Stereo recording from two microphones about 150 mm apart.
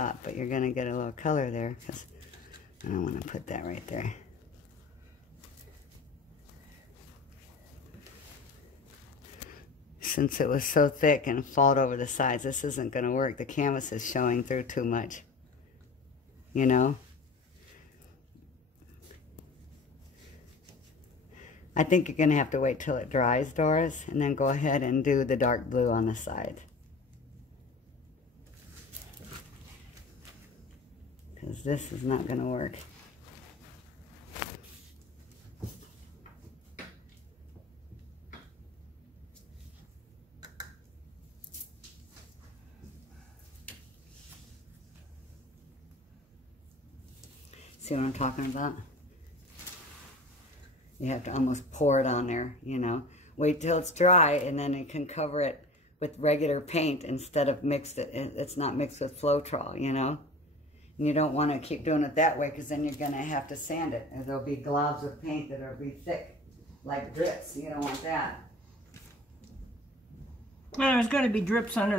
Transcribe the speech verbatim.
But you're going to get a little color there because I don't want to put that right there. Since it was so thick and falled over the sides, this isn't going to work. The canvas is showing through too much, you know. I think you're going to have to wait till it dries, Doris, and then go ahead and do the dark blue on the side. Because this is not going to work. See what I'm talking about? You have to almost pour it on there, you know. Wait till it's dry, and then you can cover it with regular paint instead of mixed it. It's not mixed with Floetrol, you know. And you don't want to keep doing it that way because then you're going to have to sand it. And there'll be globs of paint that will be thick, like drips. You don't want that. Well, there's going to be drips under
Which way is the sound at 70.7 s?
5° left (ahead or behind).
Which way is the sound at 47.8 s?
45° left (ahead or behind).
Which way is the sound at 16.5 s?
55° left (ahead or behind).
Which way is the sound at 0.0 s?
60° left (ahead or behind).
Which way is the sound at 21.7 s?
55° left (ahead or behind).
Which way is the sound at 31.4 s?
50° left (ahead or behind).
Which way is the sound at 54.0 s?
50° left (ahead or behind).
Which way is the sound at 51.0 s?
50° left (ahead or behind).